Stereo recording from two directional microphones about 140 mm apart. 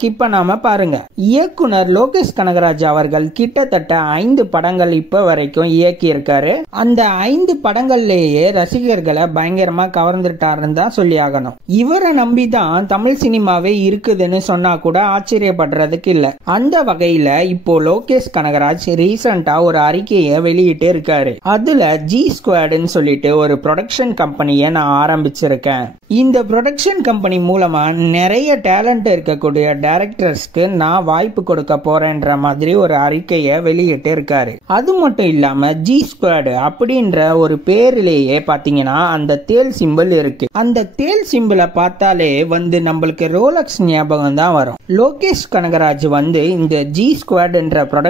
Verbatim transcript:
Skip பண்ணாம பாருங்க. இயக்குனர் லோகேஷ் கனகராஜ் அவர்கள் கிட்டத்தட்ட ஐந்து படங்கள் இப்ப வரைக்கும் இயக்கி இருக்காரு. அந்த ஐந்து படங்கள்லேயே ரசிகர்களை பயங்கரமா கவர்ந்துட்டாருன்னு தான் சொல்லி ஆகணும். இவரை நம்பி தான் தமிழ் சினிமாவே இருக்குதுன்னு சொன்னா கூட ஆச்சரியப்படுறதுக்கு இல்ல. அந்த வகையில இப்போ லோகேஷ் கனகராஜ் ரீசெண்டா ஒரு அறிக்கையை வெளியிட்டு இருக்காரு. அதுல ஜி ஸ்குவாட்னு சொல்லிட்டு ஒரு ப்ரொடக்ஷன் கம்பெனியை நான் ஆரம்பிச்சிருக்கேன். இந்த ப்ரொடக்ஷன் கம்பெனி மூலமா நிறைய டேலண்ட் இருக்கக்கூடிய டைரக்டர்ஸ்க்கு நான் வாய்ப்பு கொடுக்க போறேன்ற மாதிரி ஒரு அறிக்கையை வெளியிட்டு இருக்காரு. அது மட்டும் இல்லாம ஜி ஸ்குவாட் அப்படின்ற ஒரு பேரிலேயே பாத்தீங்கன்னா அந்த தேல் சிம்பிள் இருக்கு. அந்த தேல் சிம்பிளை பார்த்தாலே வந்து நம்மளுக்கு ரோலக்ஸ் ஞாபகம் தான் வரும். லோகேஷ் கனகராஜ் வந்து இந்த ஜி ஸ்குவாட் என்ற ப்ரொடக்ஷன்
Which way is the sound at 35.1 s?
40° right (ahead or behind).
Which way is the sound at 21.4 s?
25° right (ahead or behind).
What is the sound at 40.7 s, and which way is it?
Speech, 50° right (ahead or behind).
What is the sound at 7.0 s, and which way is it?
Speech, 50° right (ahead or behind).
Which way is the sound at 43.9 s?
35° right (ahead or behind).